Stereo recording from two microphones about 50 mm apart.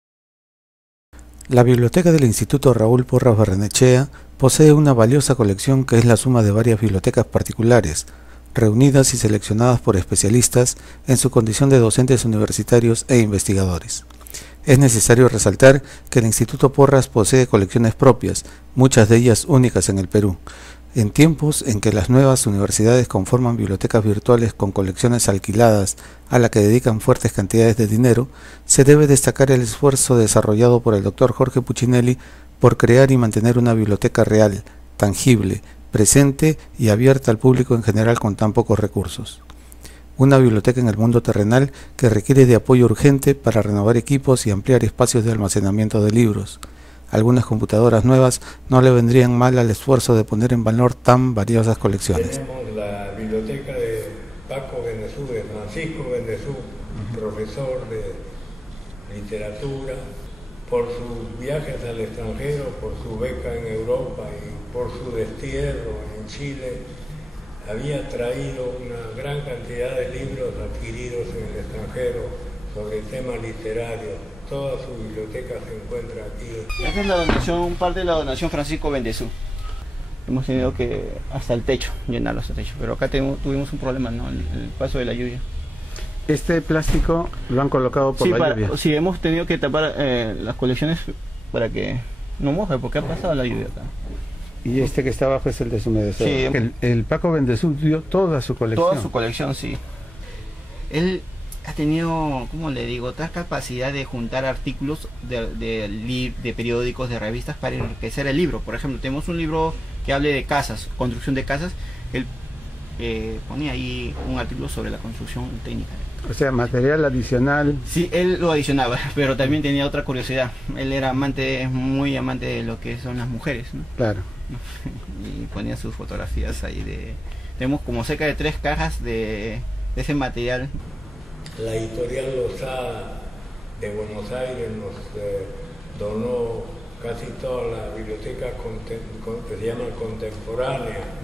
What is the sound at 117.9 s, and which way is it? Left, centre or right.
Speech, centre.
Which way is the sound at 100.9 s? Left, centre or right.
Centre.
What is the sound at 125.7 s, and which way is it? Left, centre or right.
Speech, centre.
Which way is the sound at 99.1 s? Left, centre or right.
Right.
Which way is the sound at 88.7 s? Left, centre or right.
Right.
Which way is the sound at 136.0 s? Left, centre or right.
Centre.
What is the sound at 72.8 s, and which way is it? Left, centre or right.
A man's voice, centre.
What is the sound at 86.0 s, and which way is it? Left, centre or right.
Speech, left.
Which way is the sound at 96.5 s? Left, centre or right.
Left.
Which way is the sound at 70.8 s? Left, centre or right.
Centre.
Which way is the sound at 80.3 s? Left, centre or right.
Right.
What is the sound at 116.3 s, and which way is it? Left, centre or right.
Speech, left.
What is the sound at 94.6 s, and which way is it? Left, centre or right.
Speech, left.